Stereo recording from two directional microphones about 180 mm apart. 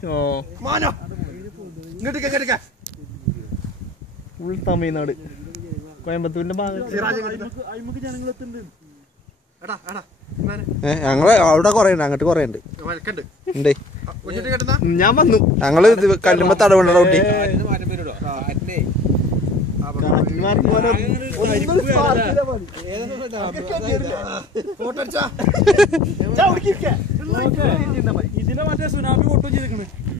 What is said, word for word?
Oh. Mana? Ngerti ngerti kan? Full Tamilnadu. Coimbatore ഭാഗത്ത്. അയിമക്ക് ജനങ്ങൾ എത്തുന്നുണ്ട്. എടാ എടാ. ഏ ഞങ്ങള് അവിടെ കുറേ ഉണ്ട് അങ്ങോട്ട് കുറേ ഉണ്ട്. വൽക്കണ്ട്. ഉണ്ട്. ഞാൻ വന്നു. ഞങ്ങള് കല്ലുമ്പ തടവണ്ട റോട്ടി. ഇതിലെ മറ്റേ സുനാമി കൊട്ടും ചെയ്തിരിക്കണ്.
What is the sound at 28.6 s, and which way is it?
Speech, 50° right (ahead or behind).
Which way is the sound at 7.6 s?
60° right (ahead or behind).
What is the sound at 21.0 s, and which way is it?
Speech, 55° right (ahead or behind).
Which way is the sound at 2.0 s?
15° right (ahead or behind).